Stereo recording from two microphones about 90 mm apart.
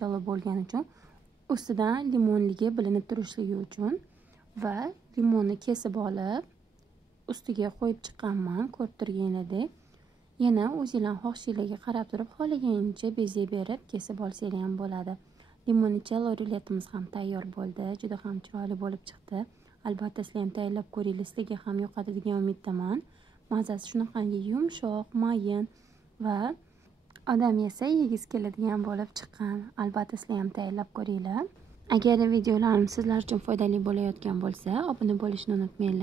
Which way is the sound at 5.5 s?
50° right (ahead or behind).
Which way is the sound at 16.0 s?
70° right (ahead or behind).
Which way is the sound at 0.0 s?
40° right (ahead or behind).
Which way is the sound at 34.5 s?
90° right.